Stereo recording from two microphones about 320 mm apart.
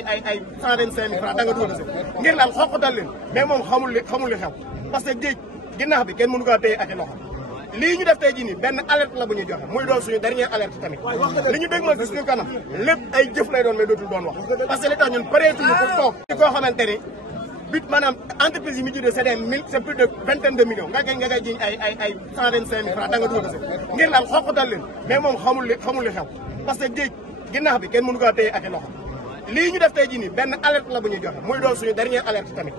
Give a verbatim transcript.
ay ay cent vingt cinq mille francs da nga dugal si ngir lan xooq dal leen mais moom xamul li xamul li xew parce que géej ginnaaw bi kenn mënu ko téye ak i loxo lii ñu def tey jii nii benn alerte la bu ñu joxe muy doon suñu dernière alerte tamit li ñu dégg ma si suñu kanam lépp ay jëf lay doon mais dootul doon wax parce que li tax ñun pareetuñu pour toog ci koo xamante ni but maanaam entreprise yi mu jiite c'est des mille c'est plus de vingtaine de millions nga koy nga koy jiñ ay ay ay cent vingt cinq mille francs da nga dugal si ngir lan xooq dal leen mais moom xamul li xamul li xew parce que géej ginnaaw bi kenn mënu ko téye ak i loxo lii ñu def tey jii nii benn alerte la bu ñu joxe muy doon suñu dernière alerte tamit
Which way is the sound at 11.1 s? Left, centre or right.
Centre.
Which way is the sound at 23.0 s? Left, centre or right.
Centre.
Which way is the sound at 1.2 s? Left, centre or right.
Centre.